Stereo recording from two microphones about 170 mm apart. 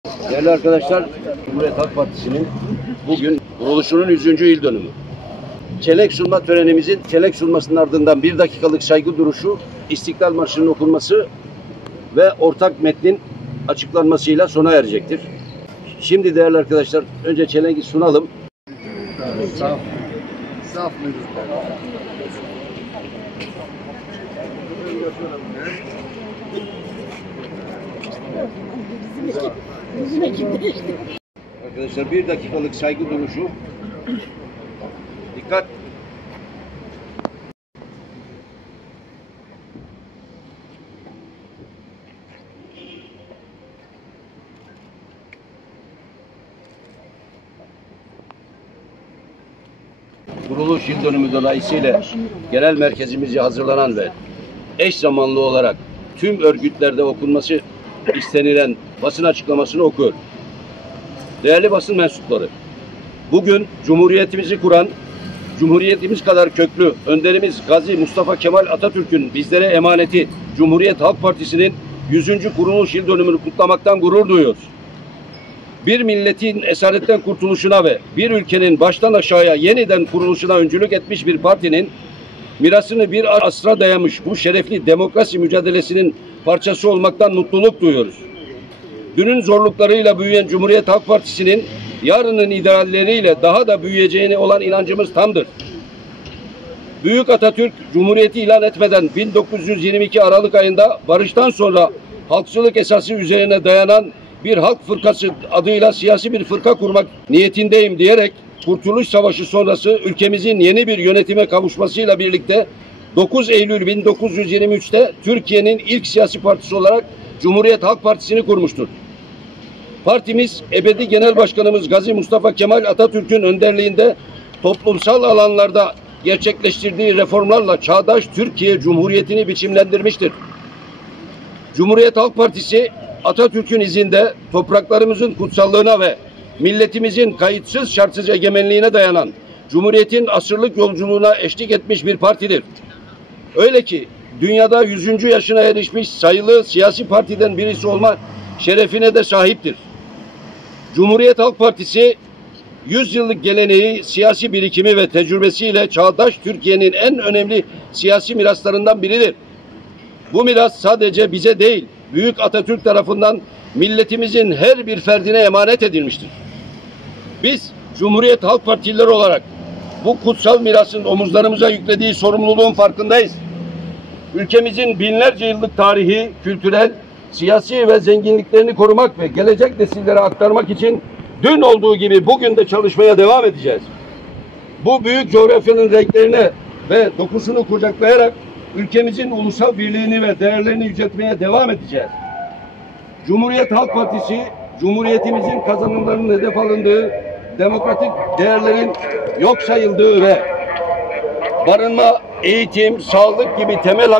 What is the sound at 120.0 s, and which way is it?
A man's voice, 25° right (ahead or behind).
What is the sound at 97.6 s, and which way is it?
Speech, 60° right (ahead or behind).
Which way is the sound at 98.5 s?
30° right (ahead or behind).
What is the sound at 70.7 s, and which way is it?
A man's voice, 30° right (ahead or behind).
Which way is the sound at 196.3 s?
60° left (ahead or behind).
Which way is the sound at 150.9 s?
25° right (ahead or behind).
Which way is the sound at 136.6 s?
25° right (ahead or behind).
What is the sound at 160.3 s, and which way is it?
A man's voice, 25° right (ahead or behind).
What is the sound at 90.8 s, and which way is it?
A man's voice, 30° right (ahead or behind).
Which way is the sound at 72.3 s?
55° right (ahead or behind).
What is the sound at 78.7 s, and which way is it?
A man's voice, 30° right (ahead or behind).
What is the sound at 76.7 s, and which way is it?
Speech, 30° right (ahead or behind).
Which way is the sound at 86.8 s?
30° right (ahead or behind).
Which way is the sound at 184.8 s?
35° left (ahead or behind).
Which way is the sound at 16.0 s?
20° right (ahead or behind).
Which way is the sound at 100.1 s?
25° right (ahead or behind).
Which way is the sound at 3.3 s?
20° right (ahead or behind).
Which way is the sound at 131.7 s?
30° right (ahead or behind).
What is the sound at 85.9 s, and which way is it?
Speech, 45° right (ahead or behind).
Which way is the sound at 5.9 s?
25° right (ahead or behind).